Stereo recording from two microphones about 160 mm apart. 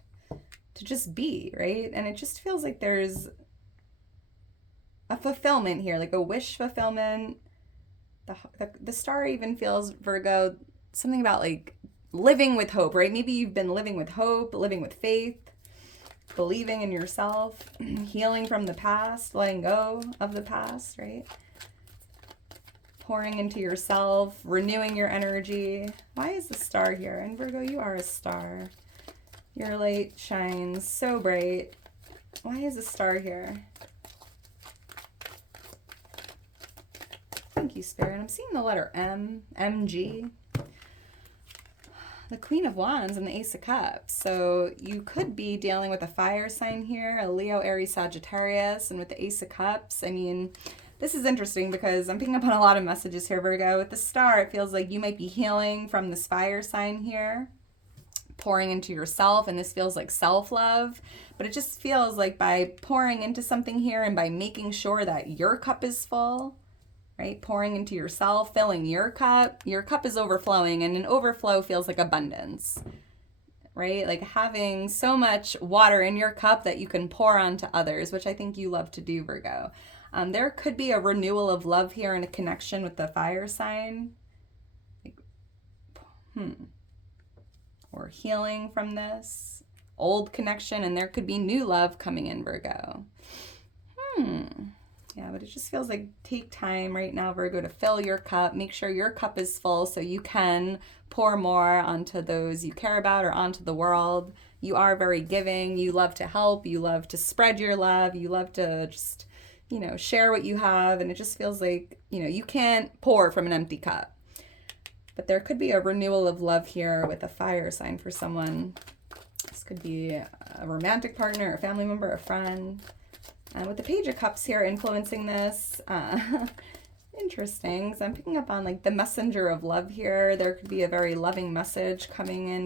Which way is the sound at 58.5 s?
35° right (ahead or behind).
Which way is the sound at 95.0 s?
40° right (ahead or behind).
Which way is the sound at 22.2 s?
25° right (ahead or behind).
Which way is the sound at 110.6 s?
40° right (ahead or behind).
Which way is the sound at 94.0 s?
40° right (ahead or behind).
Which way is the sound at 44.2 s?
45° right (ahead or behind).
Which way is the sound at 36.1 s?
30° right (ahead or behind).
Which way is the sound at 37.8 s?
45° right (ahead or behind).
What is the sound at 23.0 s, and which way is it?
A woman's voice, 45° right (ahead or behind).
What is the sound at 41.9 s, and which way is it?
A woman's voice, 45° right (ahead or behind).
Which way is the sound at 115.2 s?
40° right (ahead or behind).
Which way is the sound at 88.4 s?
35° right (ahead or behind).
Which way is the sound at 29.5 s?
40° right (ahead or behind).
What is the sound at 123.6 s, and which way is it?
A woman's voice, 40° right (ahead or behind).